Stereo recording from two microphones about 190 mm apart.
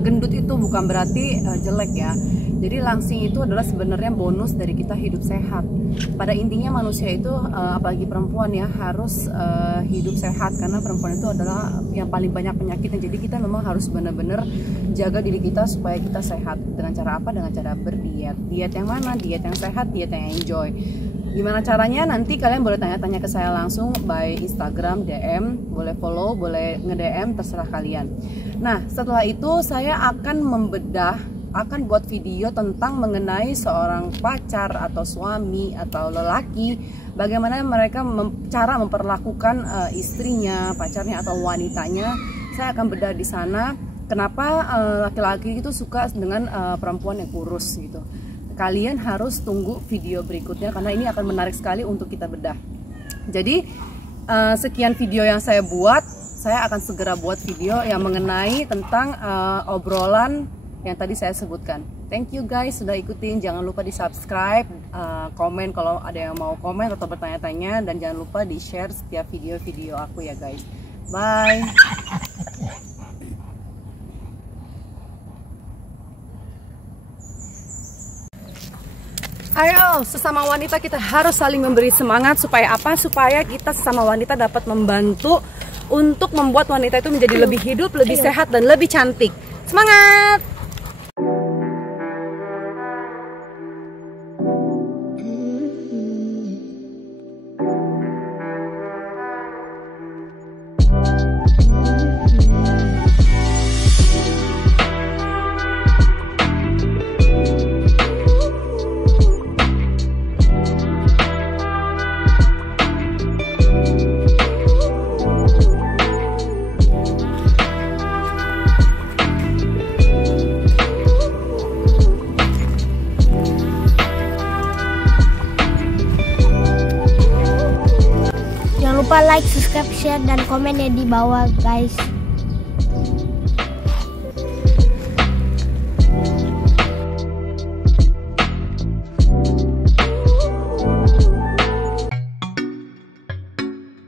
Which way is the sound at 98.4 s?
Centre (ahead or behind).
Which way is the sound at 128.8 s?
Centre (ahead or behind).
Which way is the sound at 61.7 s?
15° left (ahead or behind).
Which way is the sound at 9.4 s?
15° left (ahead or behind).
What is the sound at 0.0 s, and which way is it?
Speech, 10° left (ahead or behind).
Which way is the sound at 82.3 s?
Centre (ahead or behind).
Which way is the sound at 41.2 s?
15° left (ahead or behind).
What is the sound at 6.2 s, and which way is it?
Speech, 10° left (ahead or behind).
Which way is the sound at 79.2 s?
5° right (ahead or behind).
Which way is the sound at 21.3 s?
15° left (ahead or behind).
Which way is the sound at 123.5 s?
Centre (ahead or behind).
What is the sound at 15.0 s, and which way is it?
Speech, 15° left (ahead or behind).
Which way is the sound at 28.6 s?
15° left (ahead or behind).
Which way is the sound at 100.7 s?
Centre (ahead or behind).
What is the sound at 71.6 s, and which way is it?
Dog, 10° right (ahead or behind).